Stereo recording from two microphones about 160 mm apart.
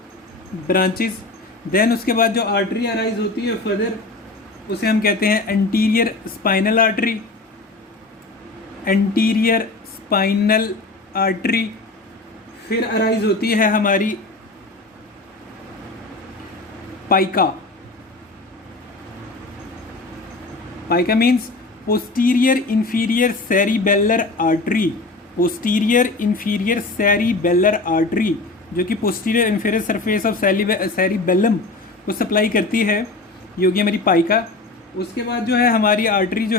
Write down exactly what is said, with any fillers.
Branches. Then उसके बाद जो आर्टरी अराइज होती है फर्दर, उसे हम कहते हैं anterior spinal artery, anterior spinal artery. फिर अराइज होती है हमारी Paika, Paika means posterior inferior cerebellar artery, posterior inferior cerebellar artery जो कि posterior inferior surface of cerebellum को सप्लाई करती है, ये होगी हमारी पाइका। उसके बाद जो है हमारी आर्टरी जो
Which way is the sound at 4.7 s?
85° left.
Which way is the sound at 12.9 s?
90° left.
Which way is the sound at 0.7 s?
65° left (ahead or behind).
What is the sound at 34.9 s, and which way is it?
Speech, 90° left.